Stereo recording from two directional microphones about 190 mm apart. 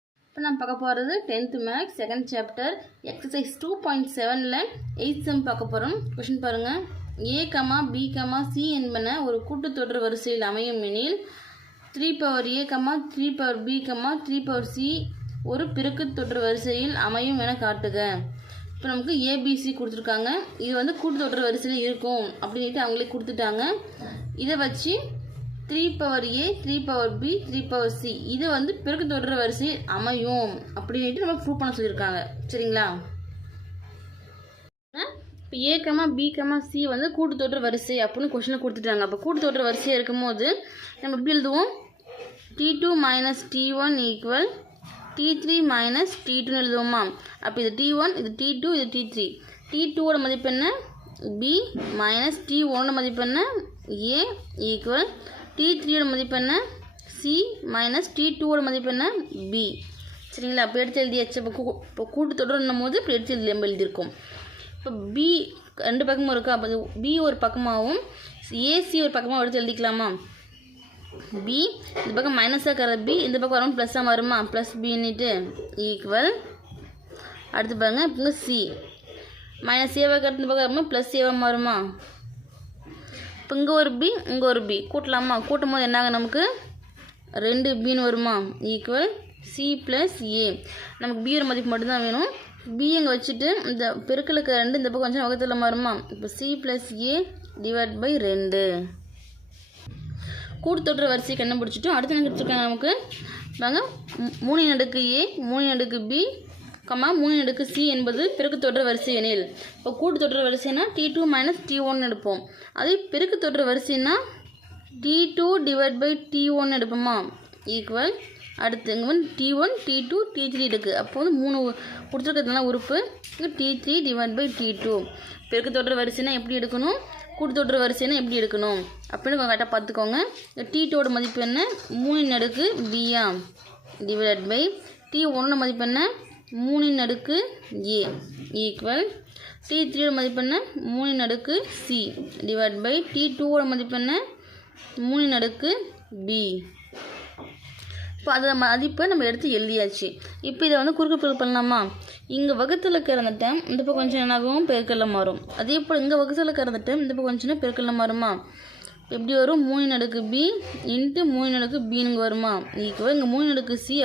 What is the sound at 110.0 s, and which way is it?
A woman's voice, 35° right (ahead or behind).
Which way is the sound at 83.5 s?
15° right (ahead or behind).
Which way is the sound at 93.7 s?
20° right (ahead or behind).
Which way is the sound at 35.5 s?
5° right (ahead or behind).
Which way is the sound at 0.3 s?
20° right (ahead or behind).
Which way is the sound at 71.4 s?
25° right (ahead or behind).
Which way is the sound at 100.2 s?
25° right (ahead or behind).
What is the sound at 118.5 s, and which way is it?
Speech, 25° right (ahead or behind).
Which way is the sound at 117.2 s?
20° right (ahead or behind).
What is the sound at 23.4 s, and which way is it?
A woman's voice, 20° right (ahead or behind).